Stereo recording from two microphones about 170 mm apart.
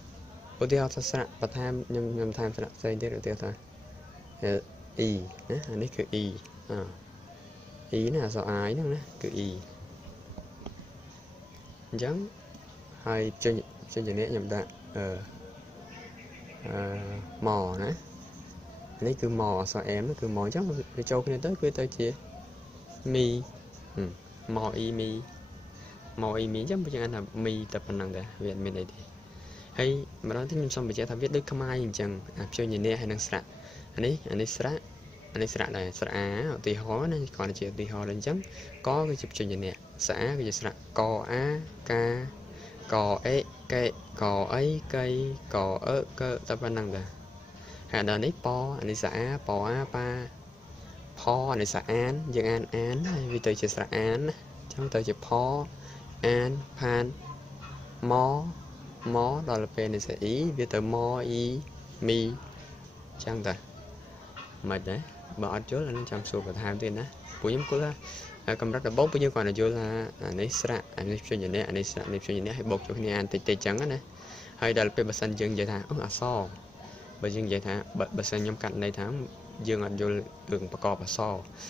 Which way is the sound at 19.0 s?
10° right (ahead or behind).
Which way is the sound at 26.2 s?
5° left (ahead or behind).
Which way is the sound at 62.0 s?
Centre (ahead or behind).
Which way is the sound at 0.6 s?
Centre (ahead or behind).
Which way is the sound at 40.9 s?
Centre (ahead or behind).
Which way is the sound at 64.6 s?
10° left (ahead or behind).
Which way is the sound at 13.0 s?
15° right (ahead or behind).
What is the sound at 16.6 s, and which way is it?
Speech, 15° right (ahead or behind).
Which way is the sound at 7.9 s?
10° right (ahead or behind).